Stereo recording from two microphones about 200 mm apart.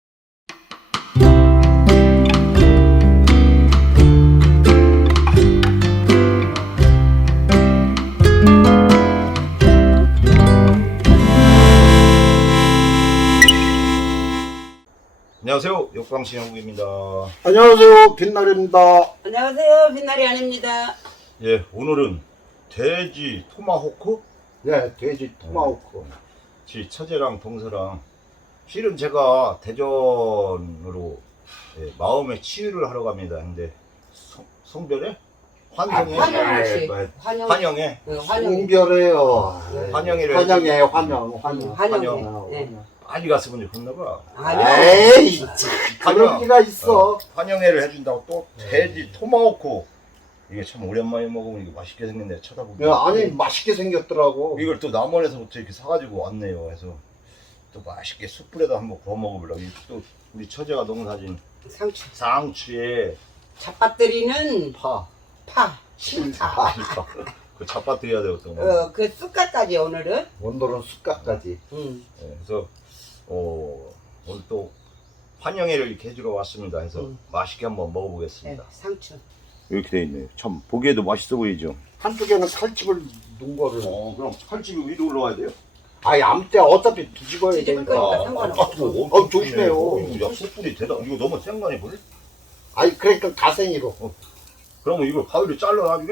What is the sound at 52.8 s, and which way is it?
Speech, 10° left (ahead or behind).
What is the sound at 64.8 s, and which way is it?
A man's voice, centre (ahead or behind).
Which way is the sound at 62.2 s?
Centre (ahead or behind).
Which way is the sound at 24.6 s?
10° left (ahead or behind).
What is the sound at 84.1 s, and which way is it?
Speech, 20° left (ahead or behind).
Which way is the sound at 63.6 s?
15° right (ahead or behind).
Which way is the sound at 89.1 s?
10° left (ahead or behind).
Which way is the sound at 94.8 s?
Centre (ahead or behind).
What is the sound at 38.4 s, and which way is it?
Speech, 15° left (ahead or behind).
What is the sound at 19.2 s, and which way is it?
Speech, 15° right (ahead or behind).